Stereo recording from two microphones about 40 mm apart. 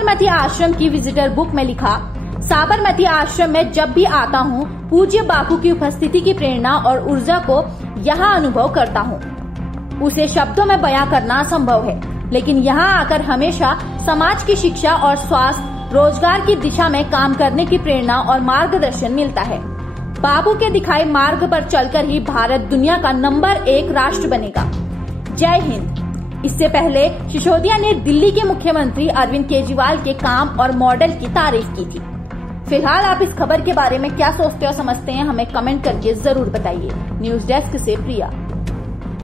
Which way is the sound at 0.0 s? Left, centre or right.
Left.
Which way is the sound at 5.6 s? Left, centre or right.
Left.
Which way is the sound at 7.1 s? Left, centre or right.
Left.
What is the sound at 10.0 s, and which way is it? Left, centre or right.
A woman's voice, left.